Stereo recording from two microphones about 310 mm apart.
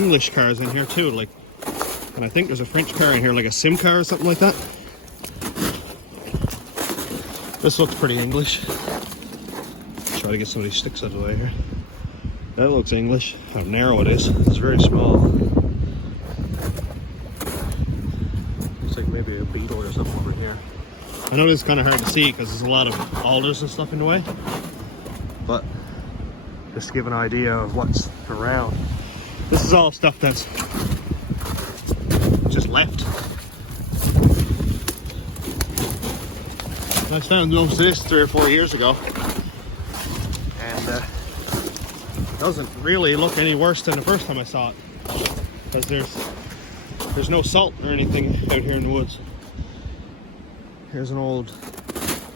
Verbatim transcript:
English cars in here too, like, and I think there's a French car in here, like a sim car or something like that. This looks pretty English. Try to get some of these sticks out of the way here. That looks English. How narrow it is. It's very small. Looks like maybe a beetle or something over here. I know this is kind of hard to see because there's a lot of alders and stuff in the way, but just to give an idea of what's around. This is all stuff that's just left. I found most of this three or four years ago, and uh, doesn't really look any worse than the first time I saw it, because there's there's no salt or anything out here in the woods. Here's an old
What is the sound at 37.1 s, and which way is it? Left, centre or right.
Speech, left.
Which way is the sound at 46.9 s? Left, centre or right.
Centre.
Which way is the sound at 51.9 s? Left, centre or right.
Centre.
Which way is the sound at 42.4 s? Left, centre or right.
Centre.